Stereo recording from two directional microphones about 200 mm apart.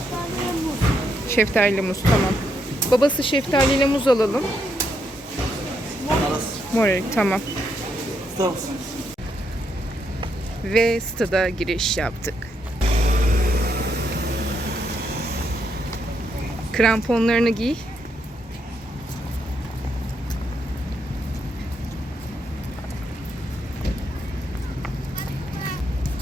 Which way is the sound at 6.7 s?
10° left (ahead or behind).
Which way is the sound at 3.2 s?
25° left (ahead or behind).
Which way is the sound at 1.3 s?
10° left (ahead or behind).